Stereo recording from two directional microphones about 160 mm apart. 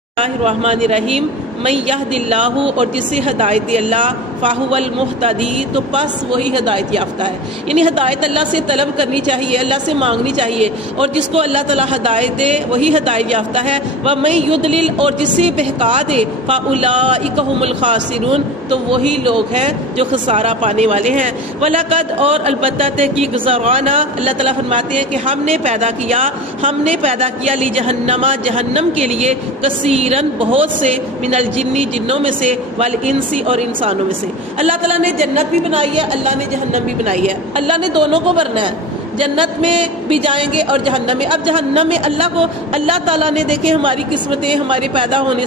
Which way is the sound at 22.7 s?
35° right (ahead or behind).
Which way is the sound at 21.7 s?
35° right (ahead or behind).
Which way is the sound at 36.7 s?
45° right (ahead or behind).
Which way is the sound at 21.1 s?
55° right (ahead or behind).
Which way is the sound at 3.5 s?
50° right (ahead or behind).